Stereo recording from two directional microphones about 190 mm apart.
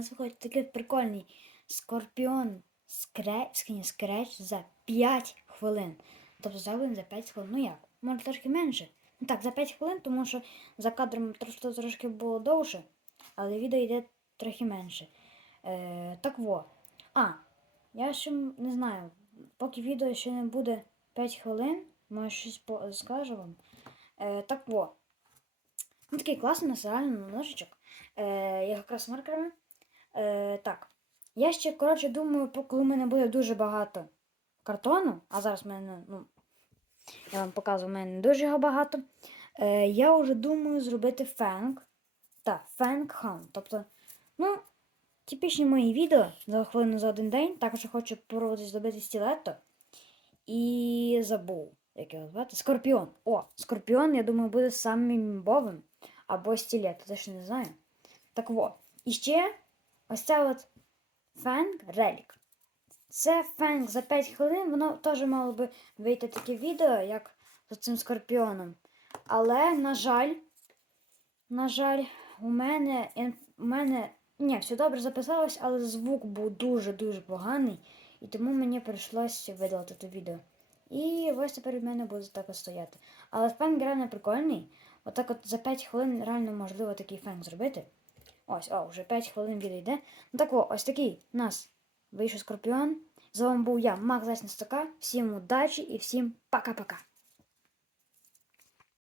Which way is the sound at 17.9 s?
30° right (ahead or behind).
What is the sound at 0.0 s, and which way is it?
A woman's voice, 35° right (ahead or behind).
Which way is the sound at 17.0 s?
35° right (ahead or behind).